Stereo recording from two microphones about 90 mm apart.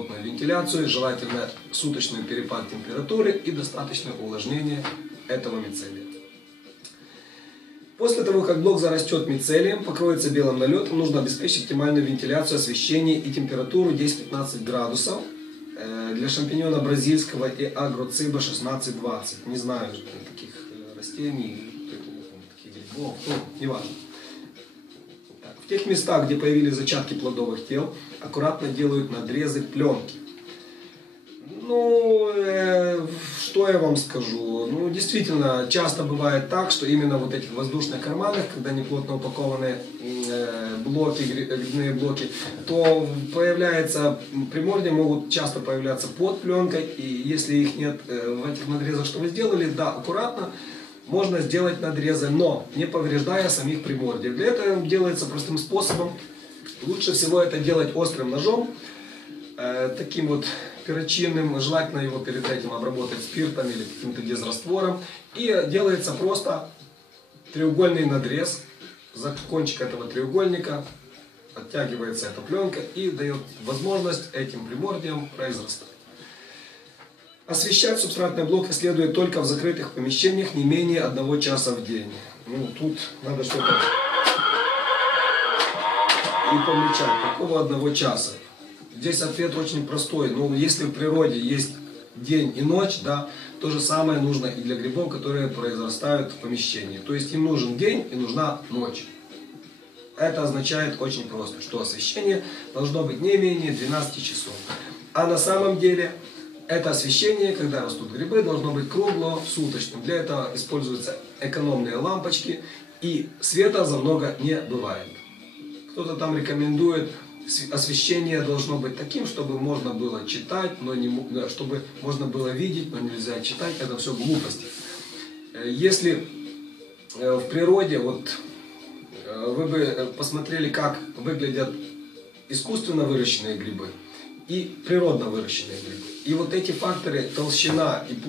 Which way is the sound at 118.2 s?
15° right (ahead or behind).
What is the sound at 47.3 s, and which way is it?
Speech, 20° right (ahead or behind).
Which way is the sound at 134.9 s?
15° right (ahead or behind).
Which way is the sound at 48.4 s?
5° right (ahead or behind).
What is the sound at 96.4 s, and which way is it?
A man's voice, 15° right (ahead or behind).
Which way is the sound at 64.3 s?
20° right (ahead or behind).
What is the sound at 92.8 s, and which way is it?
A man's voice, 20° right (ahead or behind).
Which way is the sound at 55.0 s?
20° right (ahead or behind).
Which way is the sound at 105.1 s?
15° right (ahead or behind).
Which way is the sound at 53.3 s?
10° right (ahead or behind).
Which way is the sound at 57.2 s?
15° right (ahead or behind).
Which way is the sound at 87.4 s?
10° right (ahead or behind).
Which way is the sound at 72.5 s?
5° right (ahead or behind).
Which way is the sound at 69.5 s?
10° right (ahead or behind).